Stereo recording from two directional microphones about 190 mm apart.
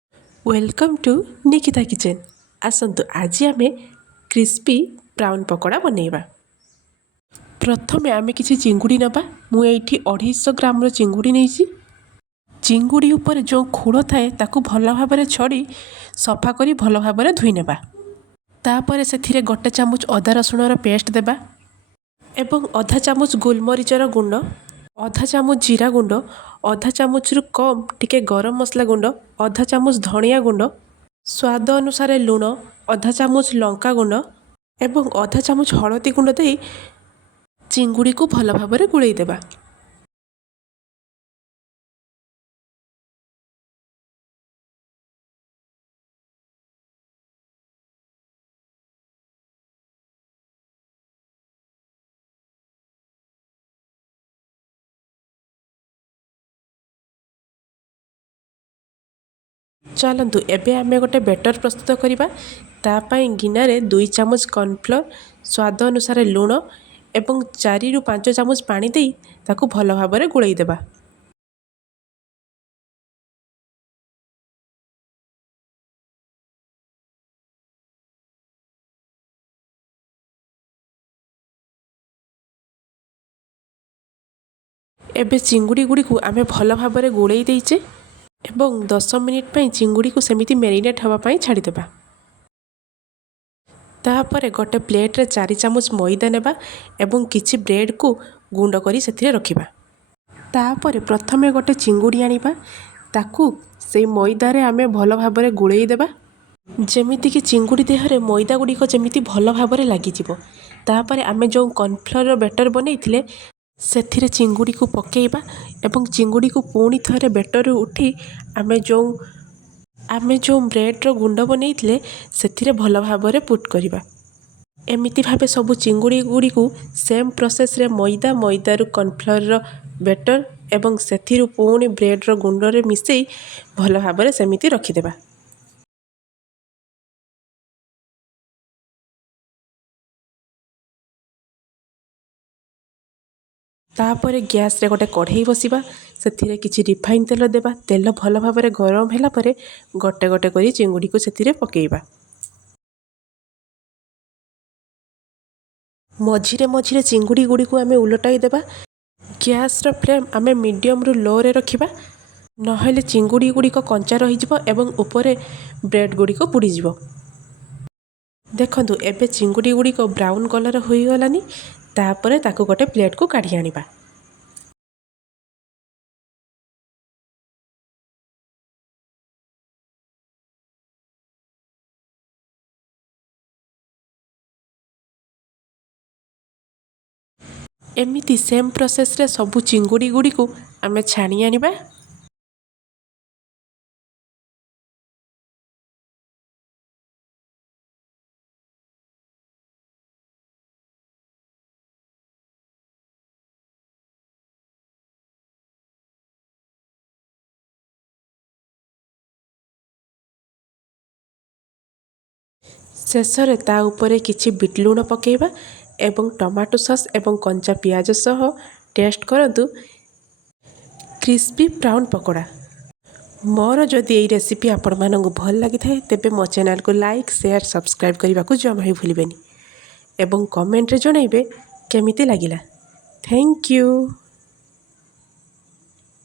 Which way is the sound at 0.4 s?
50° right (ahead or behind).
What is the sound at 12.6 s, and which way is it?
A woman's voice, 50° right (ahead or behind).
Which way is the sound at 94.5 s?
50° right (ahead or behind).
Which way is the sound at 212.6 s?
40° right (ahead or behind).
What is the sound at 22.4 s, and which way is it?
A woman's voice, 45° right (ahead or behind).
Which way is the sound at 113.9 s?
50° right (ahead or behind).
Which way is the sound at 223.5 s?
50° right (ahead or behind).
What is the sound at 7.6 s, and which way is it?
A woman's voice, 45° right (ahead or behind).